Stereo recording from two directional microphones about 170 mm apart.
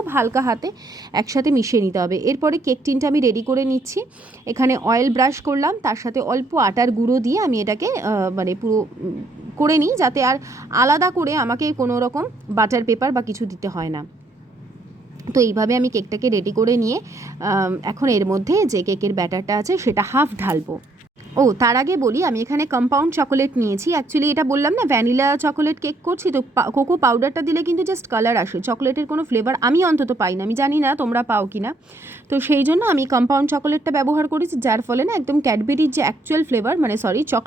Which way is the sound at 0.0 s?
15° right (ahead or behind).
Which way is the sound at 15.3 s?
20° right (ahead or behind).